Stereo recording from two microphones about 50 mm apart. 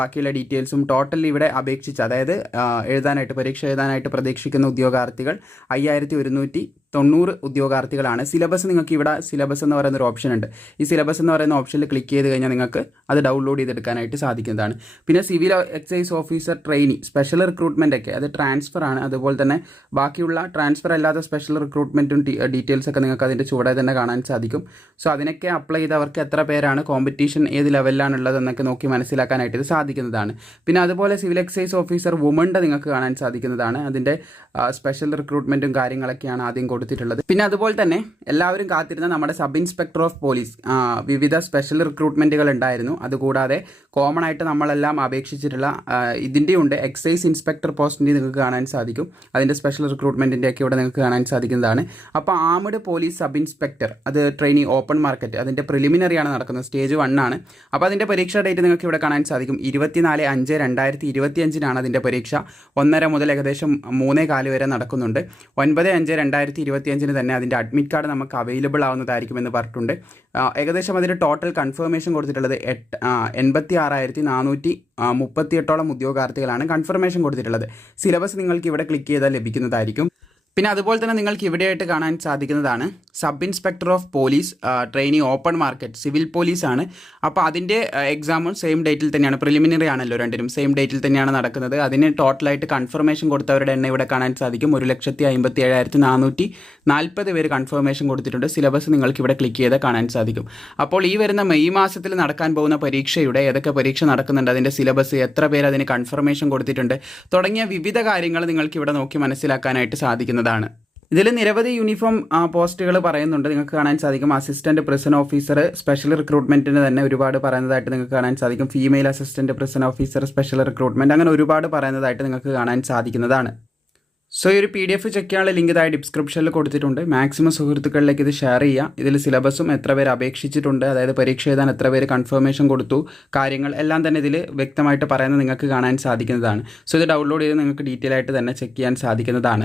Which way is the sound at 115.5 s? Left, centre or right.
Centre.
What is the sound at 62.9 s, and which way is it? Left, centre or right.
Speech, centre.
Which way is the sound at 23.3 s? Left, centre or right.
Right.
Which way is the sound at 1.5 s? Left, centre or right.
Left.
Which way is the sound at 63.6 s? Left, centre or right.
Centre.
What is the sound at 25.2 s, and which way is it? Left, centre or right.
Speech, right.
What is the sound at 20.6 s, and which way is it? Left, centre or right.
Speech, right.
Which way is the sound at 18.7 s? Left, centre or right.
Right.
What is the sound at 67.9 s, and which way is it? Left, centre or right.
A man's voice, left.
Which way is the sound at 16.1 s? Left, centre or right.
Right.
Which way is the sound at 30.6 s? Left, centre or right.
Centre.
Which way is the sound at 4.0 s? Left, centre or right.
Left.